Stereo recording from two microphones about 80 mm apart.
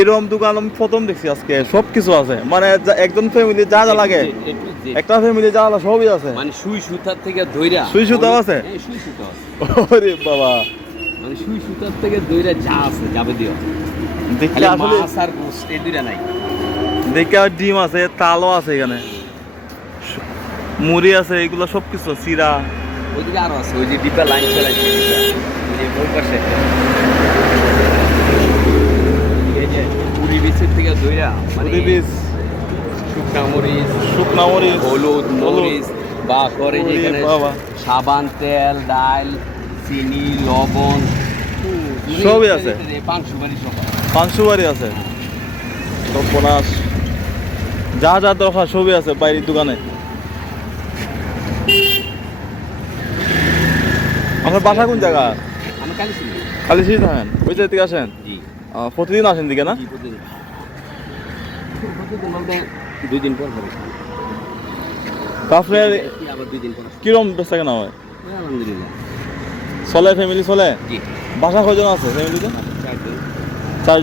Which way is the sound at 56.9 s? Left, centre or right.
Left.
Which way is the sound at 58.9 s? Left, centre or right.
Left.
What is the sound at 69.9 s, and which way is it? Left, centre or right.
Speech, left.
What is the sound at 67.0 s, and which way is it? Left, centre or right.
Speech, left.